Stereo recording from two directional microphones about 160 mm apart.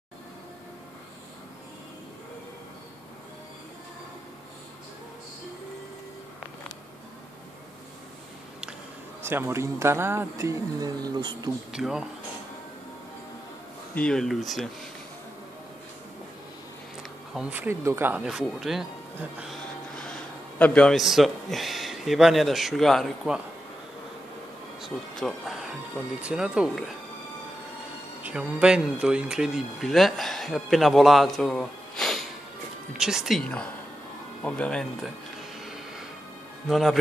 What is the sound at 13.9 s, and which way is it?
Speech, 5° left (ahead or behind).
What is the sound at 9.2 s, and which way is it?
Speech, 15° right (ahead or behind).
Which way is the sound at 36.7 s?
Centre (ahead or behind).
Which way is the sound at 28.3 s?
5° right (ahead or behind).